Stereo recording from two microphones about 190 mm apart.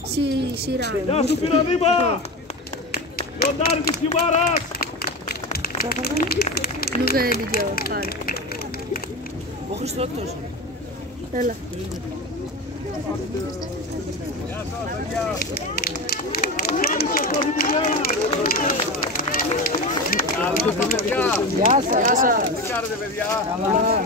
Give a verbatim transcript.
Si, si Rami. Ya supir arriba. Lo dar che ti baras. Lu vedi di fare. Poco sotto. Bella. Ya sa. Ya sa.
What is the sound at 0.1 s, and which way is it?
Speech, 60° right (ahead or behind).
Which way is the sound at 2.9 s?
55° left (ahead or behind).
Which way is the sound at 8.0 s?
50° left (ahead or behind).